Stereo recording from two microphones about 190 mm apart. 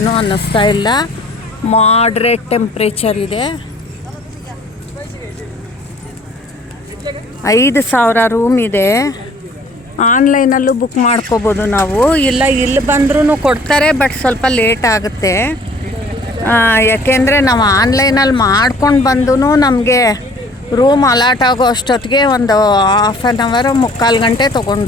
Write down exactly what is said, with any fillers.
ಇನ್ನೂ ಅನ್ನಿಸ್ತಾ ಇಲ್ಲ. ಮಾಡ್ರೇಟ್ ಟೆಂಪ್ರೇಚರ್ ಇದೆ. ಐದು ಸಾವಿರ ರೂಮ್ ಇದೆ. ಆನ್ಲೈನಲ್ಲೂ ಬುಕ್ ಮಾಡ್ಕೋಬೋದು ನಾವು, ಇಲ್ಲ ಇಲ್ಲಿ ಬಂದ್ರೂ ಕೊಡ್ತಾರೆ, ಬಟ್ ಸ್ವಲ್ಪ ಲೇಟ್ ಆಗುತ್ತೆ. ಯಾಕೆಂದರೆ ನಾವು ಆನ್ಲೈನಲ್ಲಿ ಮಾಡ್ಕೊಂಡು ಬಂದು ನಮಗೆ ರೂಮ್ ಅಲಾಟ್ ಆಗೋ ಅಷ್ಟೊತ್ತಿಗೆ ಒಂದು ಹಾಫ್ ಆನ್ ಅವರು ಮುಕ್ಕಾಲು ಗಂಟೆ ತೊಗೊಂಡು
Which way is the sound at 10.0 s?
40° left (ahead or behind).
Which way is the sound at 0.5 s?
25° left (ahead or behind).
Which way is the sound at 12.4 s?
10° right (ahead or behind).